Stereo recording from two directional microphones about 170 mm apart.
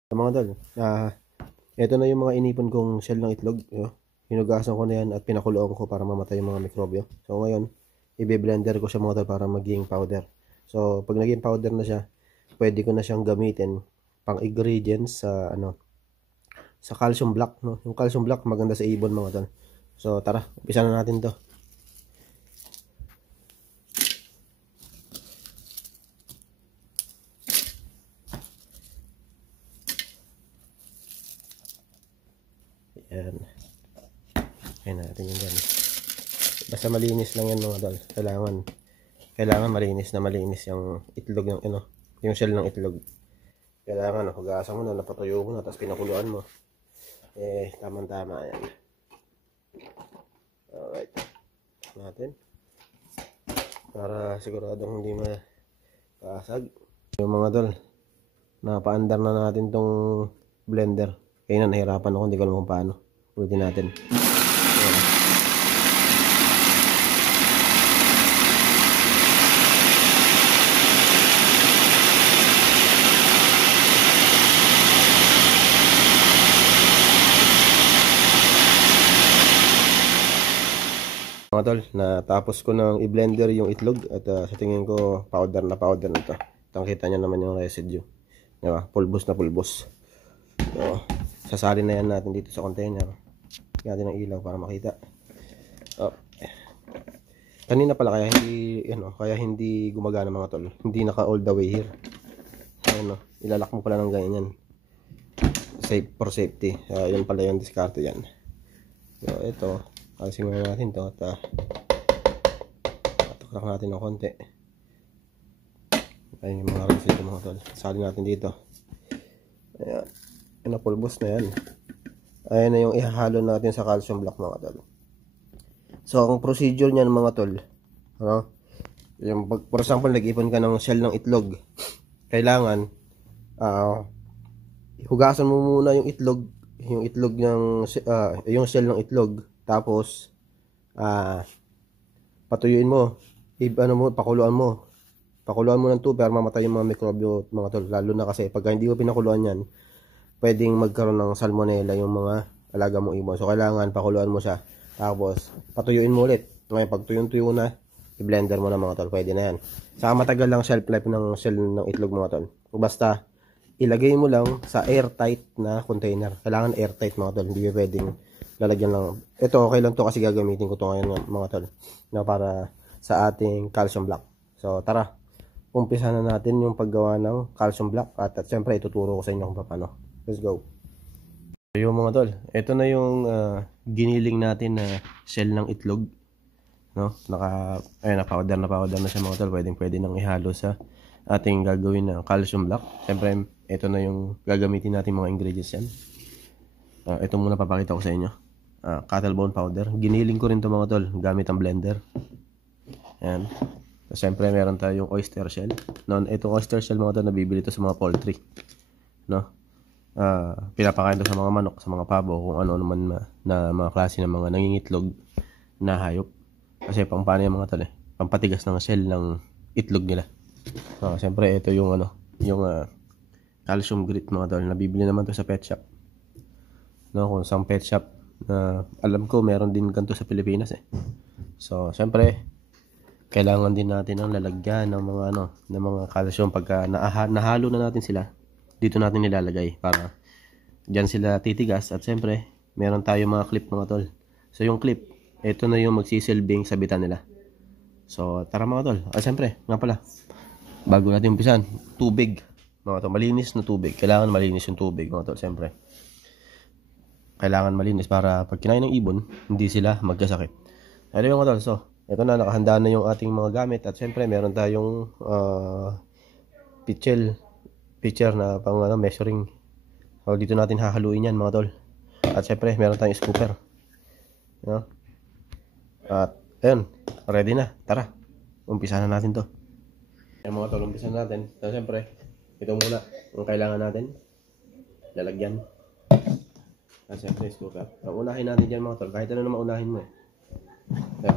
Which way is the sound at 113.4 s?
25° right (ahead or behind).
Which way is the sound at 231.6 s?
20° right (ahead or behind).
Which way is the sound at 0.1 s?
20° right (ahead or behind).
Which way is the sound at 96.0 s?
15° right (ahead or behind).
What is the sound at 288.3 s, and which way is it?
Speech, 15° right (ahead or behind).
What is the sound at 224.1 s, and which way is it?
Speech, 5° right (ahead or behind).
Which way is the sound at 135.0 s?
10° right (ahead or behind).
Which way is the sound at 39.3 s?
15° right (ahead or behind).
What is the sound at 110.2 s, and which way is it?
Speech, 20° right (ahead or behind).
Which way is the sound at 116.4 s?
20° right (ahead or behind).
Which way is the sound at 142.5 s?
20° right (ahead or behind).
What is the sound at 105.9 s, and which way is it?
Speech, 15° right (ahead or behind).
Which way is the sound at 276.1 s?
Centre (ahead or behind).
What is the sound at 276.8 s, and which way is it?
Speech, 10° right (ahead or behind).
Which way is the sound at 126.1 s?
10° right (ahead or behind).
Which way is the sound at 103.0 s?
20° right (ahead or behind).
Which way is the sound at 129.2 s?
10° right (ahead or behind).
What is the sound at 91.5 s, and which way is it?
Speech, 15° right (ahead or behind).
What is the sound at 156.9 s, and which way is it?
Speech, 25° right (ahead or behind).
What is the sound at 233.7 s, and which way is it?
Speech, 20° right (ahead or behind).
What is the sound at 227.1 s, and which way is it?
Speech, 15° right (ahead or behind).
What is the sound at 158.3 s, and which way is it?
Speech, 15° right (ahead or behind).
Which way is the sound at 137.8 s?
10° right (ahead or behind).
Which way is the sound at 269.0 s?
15° right (ahead or behind).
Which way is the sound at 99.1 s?
10° right (ahead or behind).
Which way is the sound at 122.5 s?
15° right (ahead or behind).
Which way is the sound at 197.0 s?
20° right (ahead or behind).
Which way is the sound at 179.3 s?
20° right (ahead or behind).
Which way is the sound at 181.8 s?
10° right (ahead or behind).